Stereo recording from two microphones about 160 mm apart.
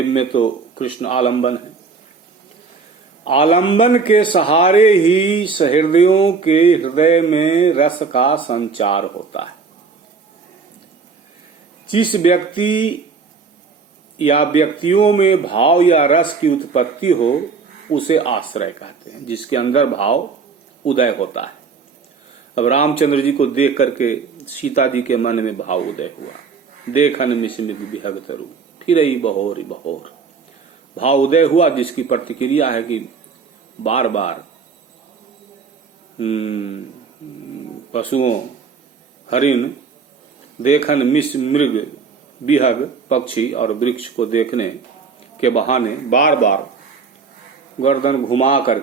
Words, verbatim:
में तो कृष्ण आलंबन है। आलंबन के सहारे ही सहृदयों के हृदय में रस का संचार होता है। जिस व्यक्ति या व्यक्तियों में भाव या रस की उत्पत्ति हो उसे आश्रय कहते हैं, जिसके अंदर भाव उदय होता है। अब रामचंद्र जी को देख करके सीता जी के मन में भाव उदय हुआ। देखन मिसमिग बिहग तरु फिरई बहोर बहोर, भाव उदय हुआ, जिसकी प्रतिक्रिया है कि बार बार पशुओं हरिण, देखन मिस मृग बिहग पक्षी और वृक्ष को देखने के बहाने बार बार गर्दन घुमा कर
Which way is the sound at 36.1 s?
40° left (ahead or behind).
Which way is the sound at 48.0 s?
40° left (ahead or behind).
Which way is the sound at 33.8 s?
45° left (ahead or behind).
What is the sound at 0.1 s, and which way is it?
Speech, 35° left (ahead or behind).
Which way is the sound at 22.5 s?
40° left (ahead or behind).